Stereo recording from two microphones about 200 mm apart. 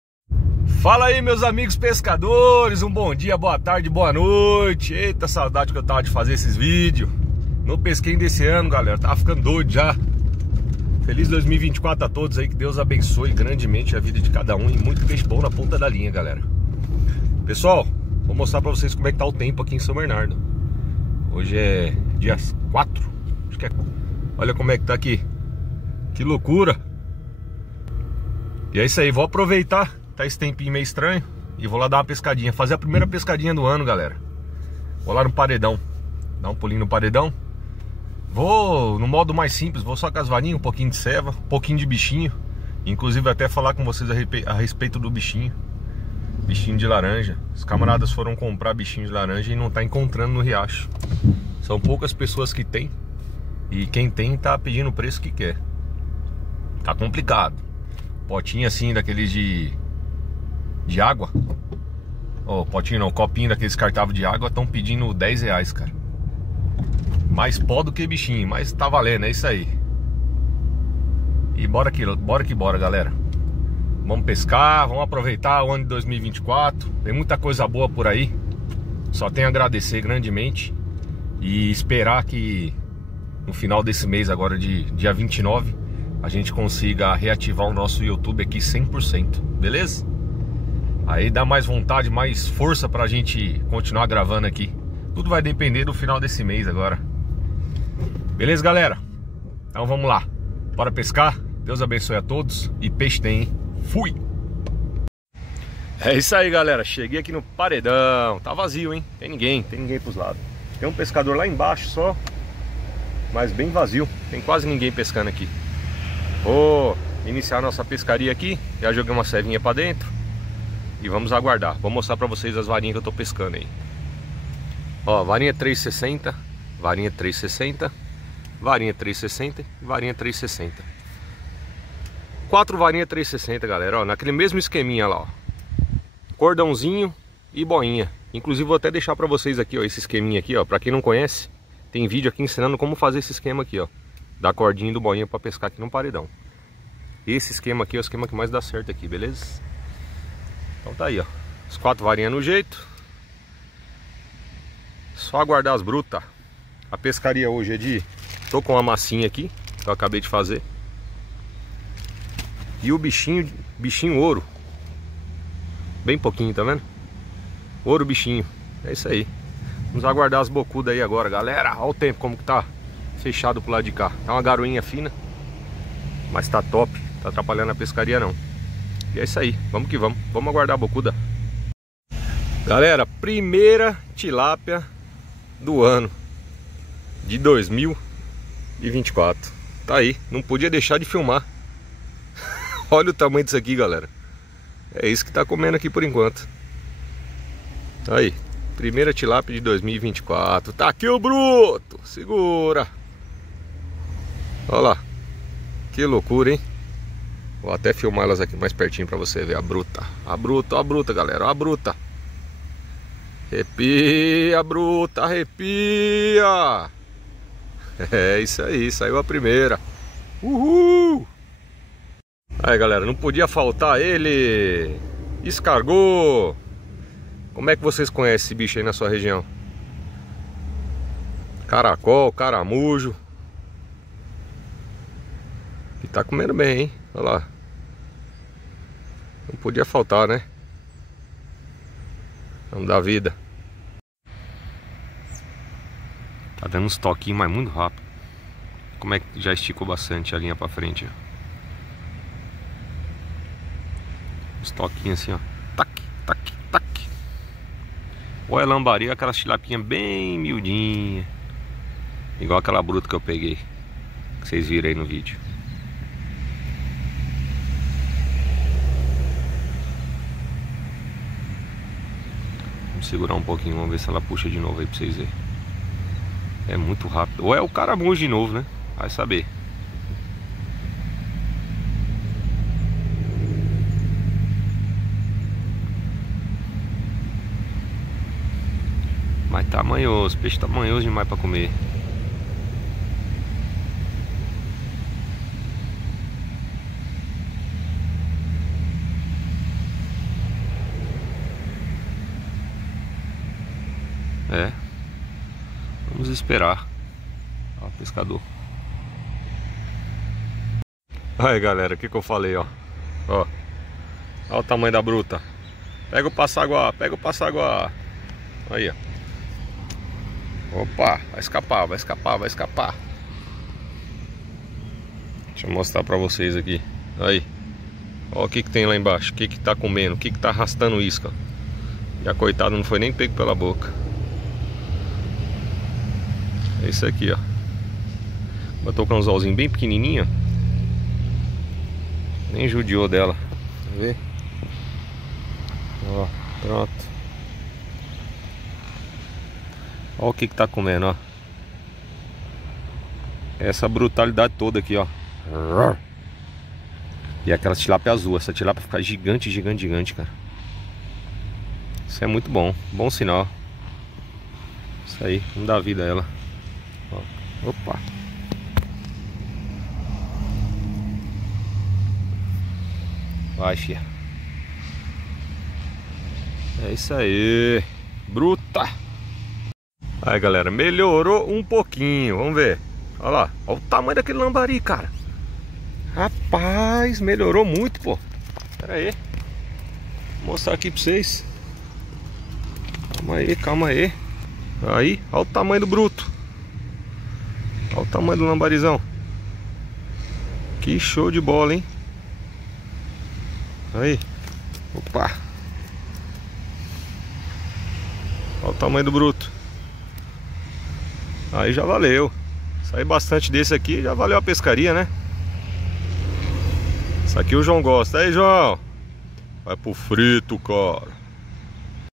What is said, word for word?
Fala aí, meus amigos pescadores, um bom dia, boa tarde, boa noite. Eita, saudade que eu tava de fazer esses vídeos. Não pesquei desse ano, galera, tava ficando doido já. Feliz dois mil e vinte e quatro a todos aí, que Deus abençoe grandemente a vida de cada um e muito peixe bom na ponta da linha, galera. Pessoal, vou mostrar pra vocês como é que tá o tempo aqui em São Bernardo. Hoje é dia quatro, acho que é. Olha como é que tá aqui. Que loucura. E é isso aí, vou aproveitar, tá esse tempinho meio estranho, e vou lá dar uma pescadinha, fazer a primeira pescadinha do ano, galera. Vou lá no paredão, dar um pulinho no paredão. Vou no modo mais simples, vou só com as varinhas, um pouquinho de ceva, um pouquinho de bichinho. Inclusive até falar com vocês a respeito do bichinho. Bichinho de laranja. Os camaradas foram comprar bichinho de laranja e não tá encontrando no riacho. São poucas pessoas que tem, e quem tem tá pedindo o preço que quer. Tá complicado. Potinho assim, daqueles de De água. Oh, potinho não, copinho daqueles descartáveis de água, estão pedindo dez reais, cara. Mais pó do que bichinho, mas tá valendo, é isso aí. E bora que bora, que bora, galera. Vamos pescar, vamos aproveitar o ano de dois mil e vinte e quatro. Tem muita coisa boa por aí. Só tenho a agradecer grandemente. E esperar que no final desse mês, agora de dia vinte e nove, a gente consiga reativar o nosso YouTube aqui cem por cento, beleza? Aí dá mais vontade, mais força pra gente continuar gravando aqui. Tudo vai depender do final desse mês agora. Beleza, galera? Então vamos lá. Bora pescar. Deus abençoe a todos. E peixe tem, hein? Fui! É isso aí, galera. Cheguei aqui no paredão. Tá vazio, hein? Tem ninguém, tem ninguém pros lados. Tem um pescador lá embaixo só, mas bem vazio. Tem quase ninguém pescando aqui. Vou iniciar a nossa pescaria aqui. Já joguei uma cevinha pra dentro e vamos aguardar. Vou mostrar pra vocês as varinhas que eu tô pescando aí. Ó, varinha três e sessenta, varinha três e sessenta, varinha três e sessenta e varinha três e sessenta. Quatro varinhas três e sessenta, galera, ó, naquele mesmo esqueminha lá, ó. Cordãozinho e boinha. Inclusive vou até deixar pra vocês aqui, ó, esse esqueminha aqui, ó. Pra quem não conhece, tem vídeo aqui ensinando como fazer esse esquema aqui, ó, da cordinha e do boinha pra pescar aqui no paredão. Esse esquema aqui é o esquema que mais dá certo aqui, beleza? Então tá aí, ó, as quatro varinhas no jeito. Só aguardar as brutas. A pescaria hoje é de... Tô com uma massinha aqui, que eu acabei de fazer. E o bichinho, bichinho ouro. Bem pouquinho, tá vendo? Ouro bichinho, é isso aí. Vamos aguardar as bocudas aí agora, galera. Olha o tempo como que tá fechado pro lado de cá. Tá uma garoinha fina, mas tá top. Tá atrapalhando a pescaria não. E é isso aí, vamos que vamos. Vamos aguardar a bocuda. Galera, primeira tilápia do ano de dois mil e vinte e quatro. Tá aí, não podia deixar de filmar. Olha o tamanho disso aqui, galera. É isso que tá comendo aqui por enquanto. Tá aí, primeira tilápia de dois mil e vinte e quatro. Tá aqui o bruto, segura. Olha lá, que loucura, hein? Vou até filmar elas aqui mais pertinho pra você ver a bruta. A bruta, a bruta, galera, a bruta. Arrepia, bruta, arrepia. É isso aí, saiu a primeira. Uhul! Aí galera, não podia faltar ele. Escargot. Como é que vocês conhecem esse bicho aí na sua região? Caracol, caramujo. E tá comendo bem, hein? Olha lá. Não podia faltar, né? Vamos dar vida. Tá dando uns toquinhos, mas muito rápido. Como é que já esticou bastante a linha pra frente, ó. Uns toquinhos assim, ó. Tac, tac, tac. Olha a lambari, aquela tilapinha bem miudinha. Igual aquela bruta que eu peguei, que vocês viram aí no vídeo. Vamos segurar um pouquinho, vamos ver se ela puxa de novo aí pra vocês verem. É muito rápido. Ou é o caramujo de novo, né? Vai saber. Mas tá manhoso, peixe tá manhoso demais pra comer. É. Vamos esperar. Ó, pescador. Aí galera, o que que eu falei, ó. Ó. Olha o tamanho da bruta. Pega o passaguá, pega o passaguá. Aí, ó. Opa, vai escapar, vai escapar, vai escapar. Deixa eu mostrar pra vocês aqui. Aí. Ó o que que tem lá embaixo. O que que tá comendo, o que que tá arrastando isca. E a coitada não foi nem pego pela boca. É isso aqui, ó. Eu tô com um anzolzinho bem pequenininho. Nem judiou dela. Quer ver? Ó, pronto. Olha o que que tá comendo, ó. Essa brutalidade toda aqui, ó. E aquela tilápia azul. Essa tilápia fica gigante, gigante, gigante, cara. Isso é muito bom. Bom sinal. Isso aí, vamos dar vida a ela. Ó. Opa. Vai, fia. É isso aí. Bruta. Aí galera, melhorou um pouquinho. Vamos ver. Olha lá, olha o tamanho daquele lambari, cara. Rapaz, melhorou muito, pô. Pera aí. Vou mostrar aqui pra vocês. Calma aí, calma aí. Aí, olha o tamanho do bruto. Olha o tamanho do lambarizão. Que show de bola, hein. Aí. Opa. Olha o tamanho do bruto. Aí já valeu. Sair bastante desse aqui, já valeu a pescaria, né? Isso aqui o João gosta. Aí, João. Vai pro frito, cara.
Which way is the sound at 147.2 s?
10° right (ahead or behind).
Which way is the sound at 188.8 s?
15° right (ahead or behind).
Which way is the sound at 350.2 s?
Centre (ahead or behind).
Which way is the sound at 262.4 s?
5° right (ahead or behind).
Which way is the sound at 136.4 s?
5° right (ahead or behind).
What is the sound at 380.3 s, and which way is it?
Speech, 5° right (ahead or behind).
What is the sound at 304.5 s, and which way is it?
Speech, 5° right (ahead or behind).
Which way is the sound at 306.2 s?
5° right (ahead or behind).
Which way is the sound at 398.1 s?
5° right (ahead or behind).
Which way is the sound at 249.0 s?
5° right (ahead or behind).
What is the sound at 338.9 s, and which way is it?
Speech, centre (ahead or behind).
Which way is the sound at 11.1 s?
10° left (ahead or behind).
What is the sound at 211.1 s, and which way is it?
Speech, 5° right (ahead or behind).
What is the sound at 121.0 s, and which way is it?
Speech, 5° right (ahead or behind).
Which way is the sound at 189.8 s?
Centre (ahead or behind).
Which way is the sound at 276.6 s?
5° right (ahead or behind).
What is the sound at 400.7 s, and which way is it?
Speech, 5° right (ahead or behind).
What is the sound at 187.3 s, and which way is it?
Speech, 5° left (ahead or behind).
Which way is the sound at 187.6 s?
5° left (ahead or behind).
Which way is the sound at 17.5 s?
10° left (ahead or behind).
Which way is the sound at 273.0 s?
5° right (ahead or behind).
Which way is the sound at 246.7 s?
5° right (ahead or behind).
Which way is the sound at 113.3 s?
15° right (ahead or behind).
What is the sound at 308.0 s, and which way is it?
Speech, 20° left (ahead or behind).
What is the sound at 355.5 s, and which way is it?
Speech, 10° left (ahead or behind).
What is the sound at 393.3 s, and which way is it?
Speech, 5° left (ahead or behind).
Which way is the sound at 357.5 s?
5° right (ahead or behind).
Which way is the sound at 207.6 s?
5° right (ahead or behind).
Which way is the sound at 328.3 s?
5° right (ahead or behind).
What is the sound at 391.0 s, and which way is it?
Speech, 45° right (ahead or behind).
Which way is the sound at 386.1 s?
5° right (ahead or behind).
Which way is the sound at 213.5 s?
Centre (ahead or behind).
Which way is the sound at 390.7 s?
30° right (ahead or behind).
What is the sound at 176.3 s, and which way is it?
Speech, 5° right (ahead or behind).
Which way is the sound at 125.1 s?
5° right (ahead or behind).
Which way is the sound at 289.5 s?
5° right (ahead or behind).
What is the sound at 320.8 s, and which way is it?
Speech, 10° right (ahead or behind).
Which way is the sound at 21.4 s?
10° left (ahead or behind).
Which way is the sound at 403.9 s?
Centre (ahead or behind).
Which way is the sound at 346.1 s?
15° right (ahead or behind).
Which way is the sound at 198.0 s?
5° left (ahead or behind).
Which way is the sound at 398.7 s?
5° right (ahead or behind).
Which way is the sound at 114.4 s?
5° right (ahead or behind).